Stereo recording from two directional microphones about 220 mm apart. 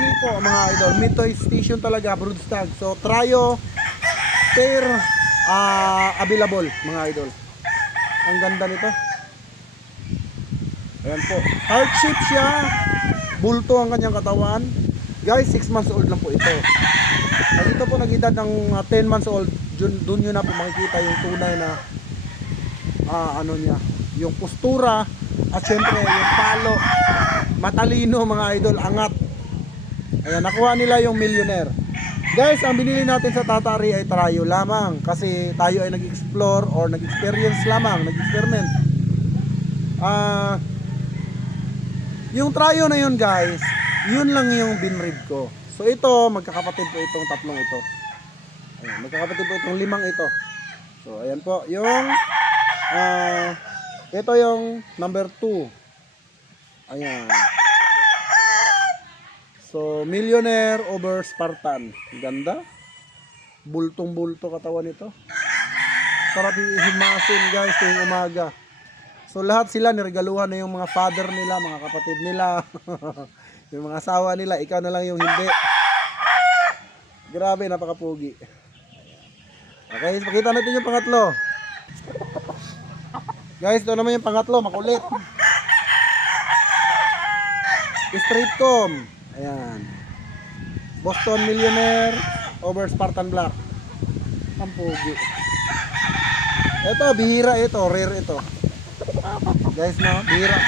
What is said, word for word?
po mga idol, may toy station talaga, broodstag. So tryo pair uh, available mga idol. Ang ganda nito. Ayan po, heart shape siya, bulto ang kanyang katawan guys. Six months old lang po ito. At ito po nag-edad ng uh, ten months old. Doon nyo na po makikita yung tunay na uh, ano niya, yung postura. At syempre yung palo, matalino mga idol, angat. Ayan, nakuha nila yung millionaire. Guys, ang binili natin sa Tatari ay tryo lamang. Kasi tayo ay nag-explore or nag-experience lamang, nag-experiment. Ah uh, Yung tryo na yun guys, yun lang yung binrib ko. So ito, magkakapatid po itong tatlong ito. Ayan, magkakapatid po itong limang ito. So ayan po, yung uh, ito yung number two. Ayan. So millionaire over Spartan. Ganda. Bultong bulto katawan nito. Sarap himasin guys tuwing umaga. So lahat sila niregaluhan na yung mga father nila, mga kapatid nila, yung mga asawa nila, ikaw na lang yung hindi. Grabe, napakapugi. Okay, pakita natin yung pangatlo. Guys, ito naman yung pangatlo, makulit. Straight comb. Ayan. Boston Millionaire over Spartan Black. Ang pugi. Ito, bihira ito, rare ito. Guys, no, bihira.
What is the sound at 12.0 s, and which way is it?
Speech, 10° left (ahead or behind).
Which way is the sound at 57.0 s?
40° left (ahead or behind).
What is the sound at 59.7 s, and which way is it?
Speech, 5° left (ahead or behind).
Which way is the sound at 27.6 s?
5° left (ahead or behind).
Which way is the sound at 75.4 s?
5° right (ahead or behind).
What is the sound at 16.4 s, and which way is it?
Chicken, 50° right (ahead or behind).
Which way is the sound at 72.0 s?
10° left (ahead or behind).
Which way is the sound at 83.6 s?
5° left (ahead or behind).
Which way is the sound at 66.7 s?
50° right (ahead or behind).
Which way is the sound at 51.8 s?
5° right (ahead or behind).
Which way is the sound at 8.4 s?
10° left (ahead or behind).